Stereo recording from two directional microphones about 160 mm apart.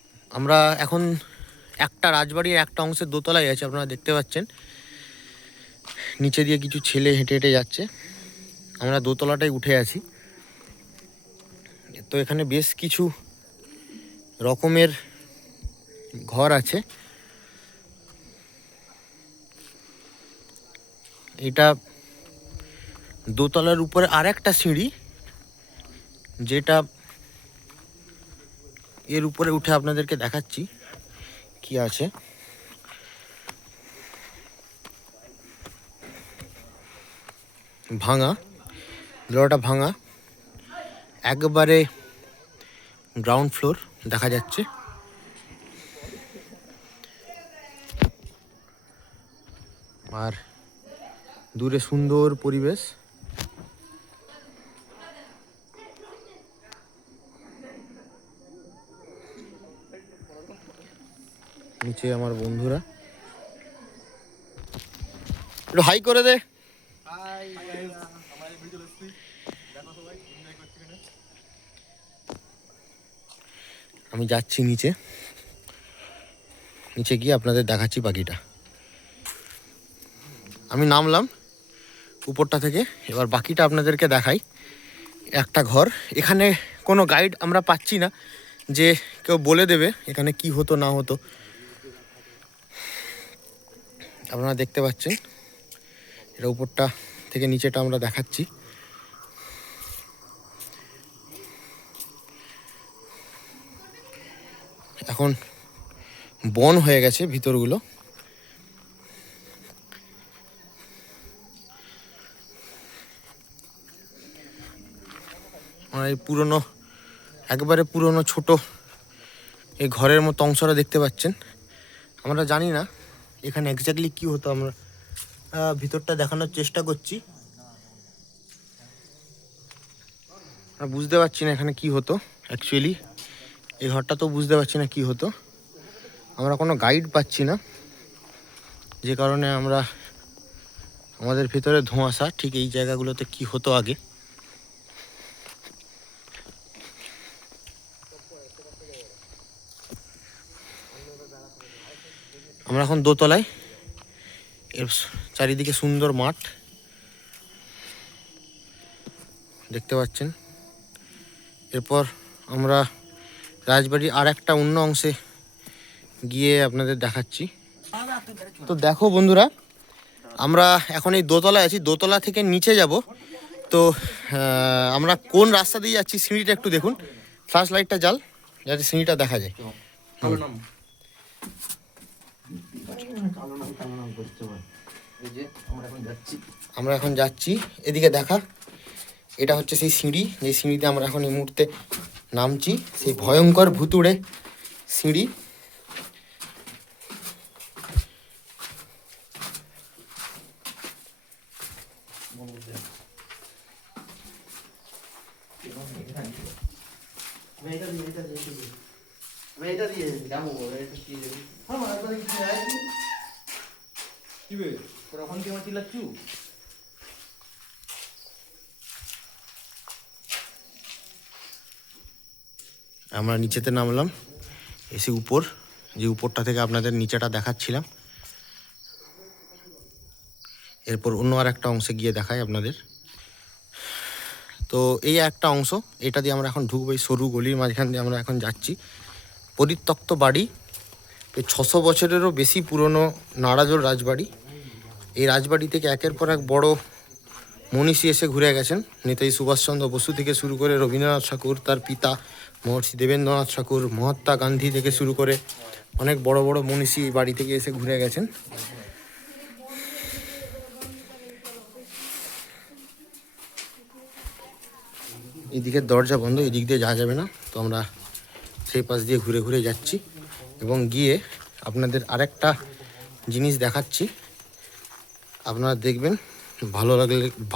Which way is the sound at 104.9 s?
Centre (ahead or behind).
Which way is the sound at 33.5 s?
5° left (ahead or behind).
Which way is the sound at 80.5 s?
5° left (ahead or behind).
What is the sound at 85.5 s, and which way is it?
Speech, 15° left (ahead or behind).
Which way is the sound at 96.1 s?
5° right (ahead or behind).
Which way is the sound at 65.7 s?
5° right (ahead or behind).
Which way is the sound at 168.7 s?
35° right (ahead or behind).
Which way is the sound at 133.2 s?
Centre (ahead or behind).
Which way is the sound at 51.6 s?
10° right (ahead or behind).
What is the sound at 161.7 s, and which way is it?
Speech, centre (ahead or behind).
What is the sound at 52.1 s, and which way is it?
Speech, 25° right (ahead or behind).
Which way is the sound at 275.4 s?
5° right (ahead or behind).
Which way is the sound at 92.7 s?
10° right (ahead or behind).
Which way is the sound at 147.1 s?
10° right (ahead or behind).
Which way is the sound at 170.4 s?
5° right (ahead or behind).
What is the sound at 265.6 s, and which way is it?
Speech, 15° right (ahead or behind).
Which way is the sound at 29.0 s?
10° right (ahead or behind).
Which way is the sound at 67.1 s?
5° right (ahead or behind).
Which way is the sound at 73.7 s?
5° right (ahead or behind).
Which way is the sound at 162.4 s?
10° right (ahead or behind).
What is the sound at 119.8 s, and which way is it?
Speech, 5° right (ahead or behind).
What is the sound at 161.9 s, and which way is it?
Speech, centre (ahead or behind).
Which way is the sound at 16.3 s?
15° right (ahead or behind).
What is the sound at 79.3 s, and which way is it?
Cricket, 10° right (ahead or behind).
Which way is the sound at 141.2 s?
20° right (ahead or behind).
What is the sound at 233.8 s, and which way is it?
Speech, centre (ahead or behind).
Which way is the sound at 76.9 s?
5° right (ahead or behind).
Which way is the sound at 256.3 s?
15° right (ahead or behind).